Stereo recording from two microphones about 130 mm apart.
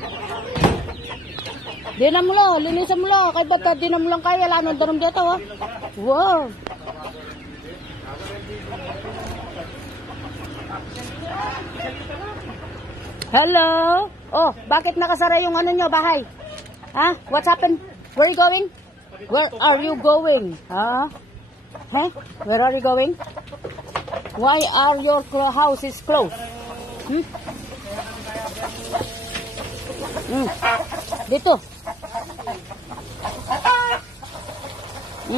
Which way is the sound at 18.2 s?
25° left (ahead or behind).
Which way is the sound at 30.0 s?
15° right (ahead or behind).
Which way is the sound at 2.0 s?
40° left (ahead or behind).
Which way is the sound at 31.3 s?
25° left (ahead or behind).